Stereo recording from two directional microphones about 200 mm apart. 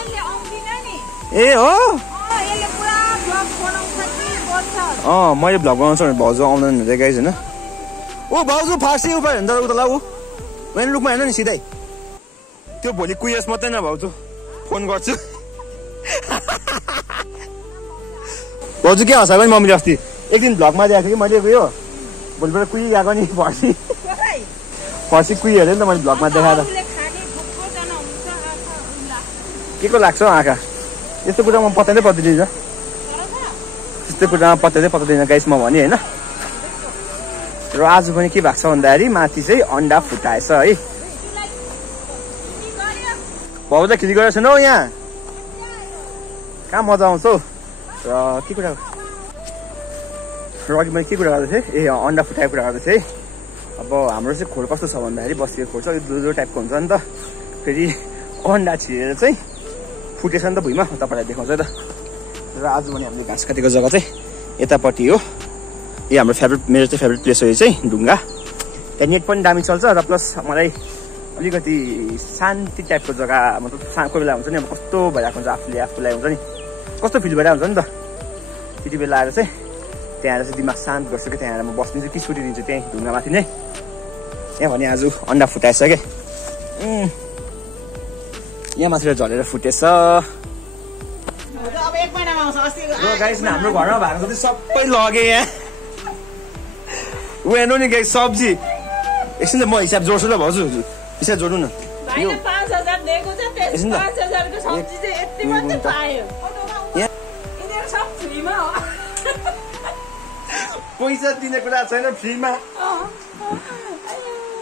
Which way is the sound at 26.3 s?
30° right (ahead or behind).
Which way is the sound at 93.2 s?
10° right (ahead or behind).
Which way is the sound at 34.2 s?
10° right (ahead or behind).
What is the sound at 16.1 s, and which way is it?
Music, 5° left (ahead or behind).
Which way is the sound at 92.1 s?
30° right (ahead or behind).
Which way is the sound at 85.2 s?
5° left (ahead or behind).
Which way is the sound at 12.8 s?
15° left (ahead or behind).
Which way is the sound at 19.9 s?
45° right (ahead or behind).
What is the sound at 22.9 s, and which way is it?
Speech, 15° right (ahead or behind).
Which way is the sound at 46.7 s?
15° right (ahead or behind).